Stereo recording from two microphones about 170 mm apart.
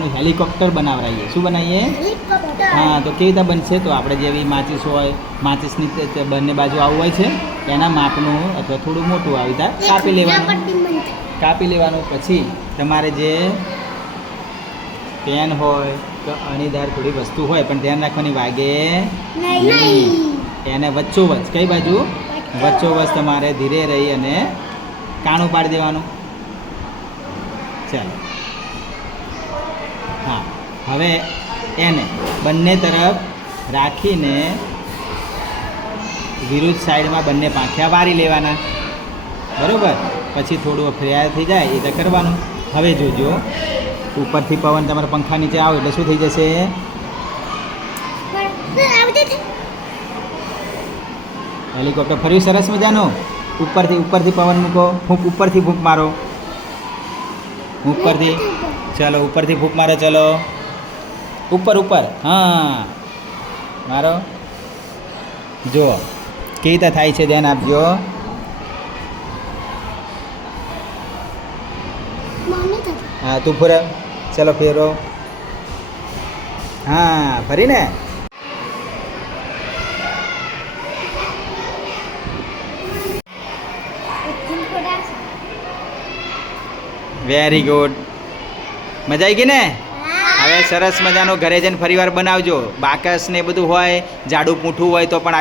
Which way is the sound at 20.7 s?
40° right (ahead or behind).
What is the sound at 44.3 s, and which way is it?
Speech, 15° right (ahead or behind).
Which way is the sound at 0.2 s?
30° right (ahead or behind).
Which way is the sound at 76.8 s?
20° right (ahead or behind).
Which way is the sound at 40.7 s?
40° right (ahead or behind).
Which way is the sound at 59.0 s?
55° right (ahead or behind).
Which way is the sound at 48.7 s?
80° left.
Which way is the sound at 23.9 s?
40° right (ahead or behind).